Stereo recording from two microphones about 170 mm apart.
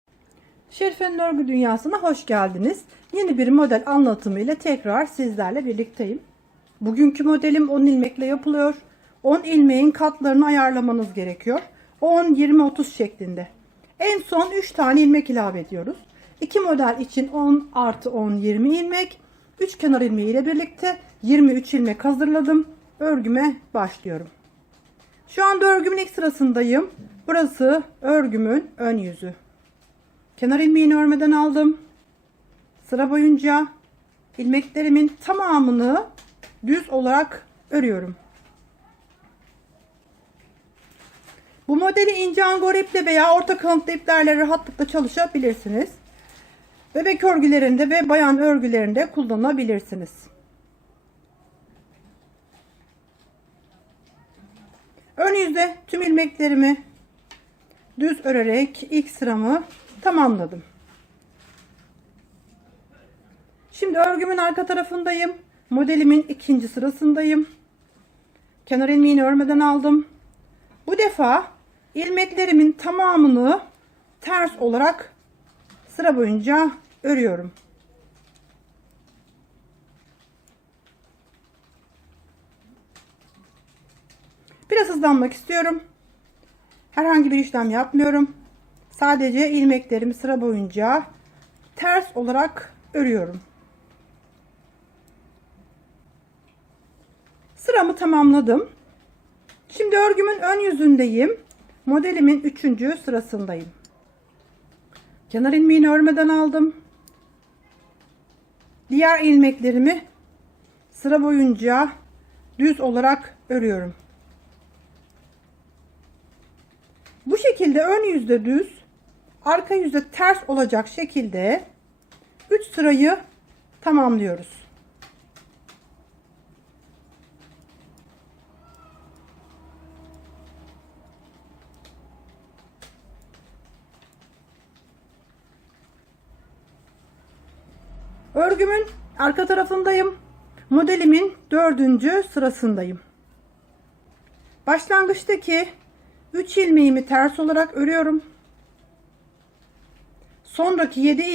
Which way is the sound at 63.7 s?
15° right (ahead or behind).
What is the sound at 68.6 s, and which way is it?
Speech, 15° right (ahead or behind).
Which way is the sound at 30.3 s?
15° right (ahead or behind).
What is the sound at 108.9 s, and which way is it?
Speech, 15° right (ahead or behind).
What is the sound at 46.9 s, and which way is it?
A man's voice, 15° right (ahead or behind).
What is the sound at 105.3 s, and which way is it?
A woman's voice, 15° right (ahead or behind).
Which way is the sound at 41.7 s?
15° right (ahead or behind).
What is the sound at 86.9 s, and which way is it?
A woman's voice, 15° right (ahead or behind).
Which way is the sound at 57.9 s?
15° right (ahead or behind).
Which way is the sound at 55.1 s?
15° right (ahead or behind).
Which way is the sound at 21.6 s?
15° right (ahead or behind).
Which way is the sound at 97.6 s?
15° right (ahead or behind).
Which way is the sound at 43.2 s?
15° right (ahead or behind).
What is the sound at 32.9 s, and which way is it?
A woman's voice, 15° right (ahead or behind).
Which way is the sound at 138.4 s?
15° right (ahead or behind).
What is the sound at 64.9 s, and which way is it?
Speech, 15° right (ahead or behind).